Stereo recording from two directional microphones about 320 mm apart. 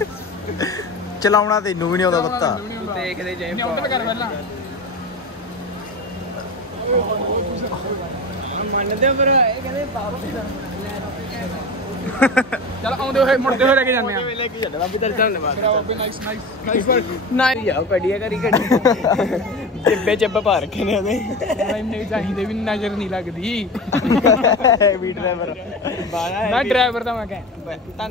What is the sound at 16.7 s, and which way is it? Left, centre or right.
Speech, left.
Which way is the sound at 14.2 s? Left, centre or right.
Centre.